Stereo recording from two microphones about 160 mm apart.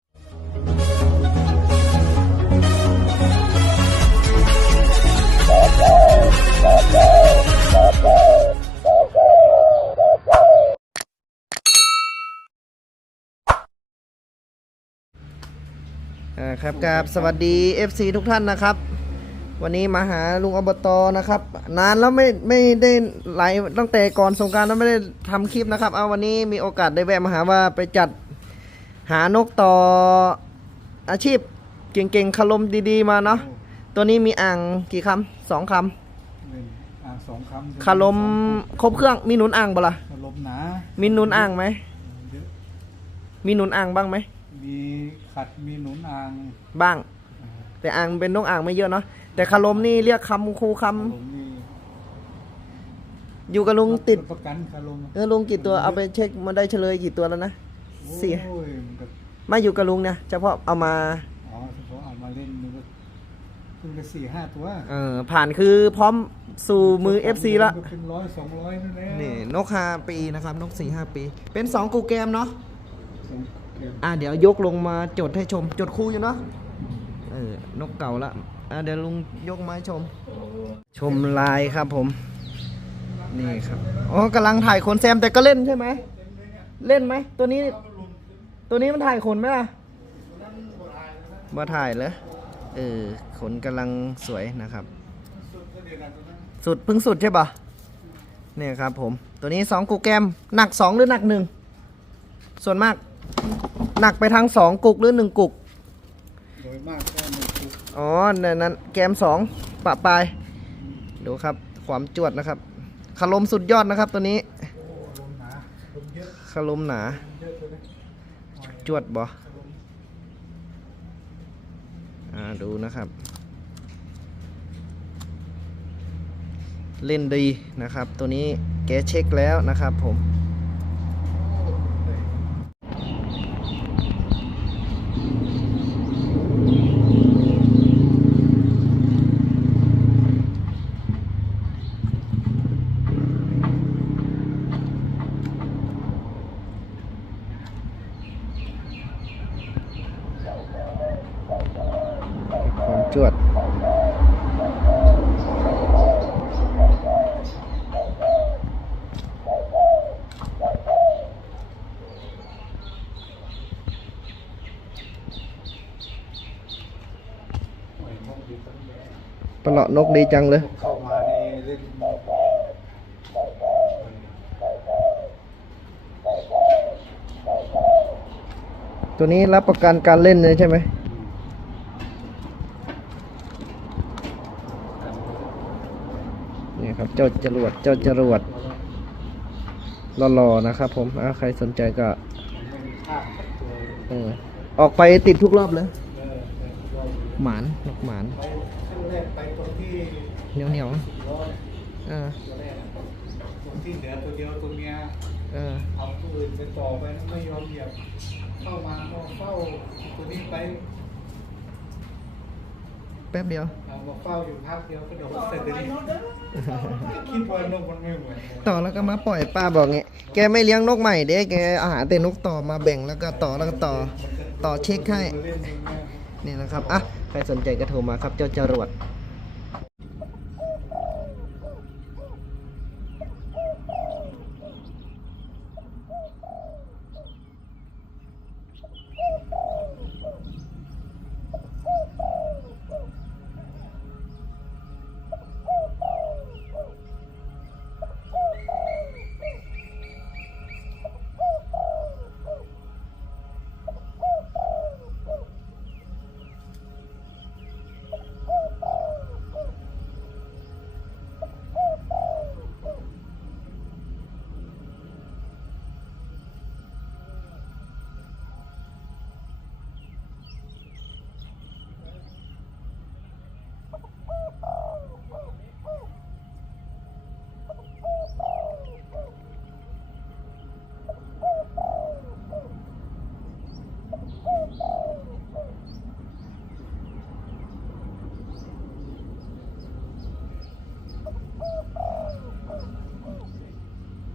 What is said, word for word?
ครับครับสวัสดี เอฟ ซี ทุกท่านนะครับวันนี้มาหาลุงอบต.นะครับนานแล้วไม่ไม่ได้ไลฟ์ตั้งแต่ก่อนสงกรานต์แล้วไม่ได้ทำคลิปนะครับเอาวันนี้มีโอกาสได้แวะมาหาว่าไปจัดหานกต่ออาชีพเก่งๆคารมดีๆมาเนาะตัวนี้มีอ่างกี่คำสองคำอ่างสองคำคารมครบเครื่องมีหนุนอ่างบ่ล่ะคารมหนามีหนุนอ่างไหมมีหนุนอ่างบ้างไหมมีขัดมีหนุนอ่างบ้างแต่อ่างเป็นนกอ่างไม่เยอะเนาะแต่คารมนี่เรียกคำคูคำอยู่กับลุงติดประกันคารมเออลุงกี่ตัวเอาไปเช็คมาได้เฉลยกี่ตัวแล้วนะสี่ไม่อยู่กับลุงเนี่ยเฉพาะเอามาอ๋อเฉพาะเอามาเล่นมันก็คุณก็สี่ห้าตัวเออผ่านคือพร้อมสู่มือ เอฟ ซี ละเป็นร้อยสองร้อยนี่แหละนี่นกห้าปีนะครับนกสี่ห้าปีเป็นสองกูแกมเนาะอ่าเดี๋ยวยกลงมาจดให้ชมจดคู่อยู่เนาะเออนกเก่าละอ่าเดี๋ยวลุงยกมาให้ชมชมลายครับผมนี่ครับอ๋อกำลังถ่ายขนแซมแต่ก็เล่นใช่ไหมเล่นไหมตัวนี้ตัวนี้มันถ่ายขนไหมล่ะมาถ่ายเลยเออขนกำลังสวยนะครับสุดเพิ่งสุดใช่ป่ะเนี่ยครับผมตัวนี้สองกูแกมหนักสองหรือหนักหนึ่งส่วนมากหนักไปทางสองกุกหรือหนึ่งกุกโดยมากแค่หนึ่งกุกอ๋อเนี่ยนั้นแกมสองปะปลายดูครับความจวดนะครับคารมสุดยอดนะครับตัวนี้คารมหนาจวดบ่อ่าดูนะครับเล่นดีนะครับตัวนี้แกเช็คแล้วนะครับผมจวดปลาะนกดีจังเลยเข้ามาในเล่นตัวนี้รับประกันการเล่นเลยใช่ไหมนี่ครับเจ้าจรวดเจ้าจรวดหล่อๆนะครับผมใครสนใจก็เออออกไปติดทุกรอบเลยหมานนกหมานเหนียวเหนียวเออที่เหลือตัวเดียวตัวเมียเออเอาตัวอื่นไปต่อไปไม่ยอมเหยียบเข้ามาเฝ้าตัวนี้ไปแป๊บเดียวเอามาเฝ้าอยู่พักเดียวก็โดนเสร็จเลยคิดว่านกมันไม่เหมือนต่อแล้วก็มาปล่อยป้าบอกงี้แกไม่เลี้ยงนกใหม่เด็กแกอาหารแต่นกต่อมาแบ่งแล้วก็ต่อแล้วก็ต่อต่อเช็คให้นี่นะครับอ่ะใครสนใจก็โทรมาครับเจ้าจรวด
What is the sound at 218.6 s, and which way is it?
Speech, 10° left (ahead or behind).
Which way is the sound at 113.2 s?
Centre (ahead or behind).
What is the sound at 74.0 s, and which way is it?
A woman's voice, centre (ahead or behind).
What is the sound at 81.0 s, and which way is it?
Speech, 5° left (ahead or behind).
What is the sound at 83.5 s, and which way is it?
A woman's voice, centre (ahead or behind).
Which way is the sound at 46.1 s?
15° left (ahead or behind).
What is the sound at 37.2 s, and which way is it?
Speech, 10° left (ahead or behind).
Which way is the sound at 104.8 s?
25° left (ahead or behind).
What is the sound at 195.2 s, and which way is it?
Speech, 20° left (ahead or behind).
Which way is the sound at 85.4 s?
10° right (ahead or behind).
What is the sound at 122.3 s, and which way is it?
Speech, 5° left (ahead or behind).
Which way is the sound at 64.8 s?
10° left (ahead or behind).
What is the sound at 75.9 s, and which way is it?
A woman's voice, 30° left (ahead or behind).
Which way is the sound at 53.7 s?
25° left (ahead or behind).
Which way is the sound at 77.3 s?
15° left (ahead or behind).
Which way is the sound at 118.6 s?
5° left (ahead or behind).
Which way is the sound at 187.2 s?
20° right (ahead or behind).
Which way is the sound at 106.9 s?
55° right (ahead or behind).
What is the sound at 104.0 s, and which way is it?
Speech, 15° left (ahead or behind).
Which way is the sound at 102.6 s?
5° right (ahead or behind).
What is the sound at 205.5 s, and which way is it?
Speech, 5° left (ahead or behind).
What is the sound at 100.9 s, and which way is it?
Speech, 10° right (ahead or behind).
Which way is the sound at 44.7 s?
15° left (ahead or behind).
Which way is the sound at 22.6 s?
20° left (ahead or behind).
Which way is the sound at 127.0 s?
5° left (ahead or behind).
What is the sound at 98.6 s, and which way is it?
Speech, 10° left (ahead or behind).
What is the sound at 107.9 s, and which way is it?
Speech, 10° left (ahead or behind).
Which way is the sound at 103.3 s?
5° left (ahead or behind).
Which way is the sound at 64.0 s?
20° left (ahead or behind).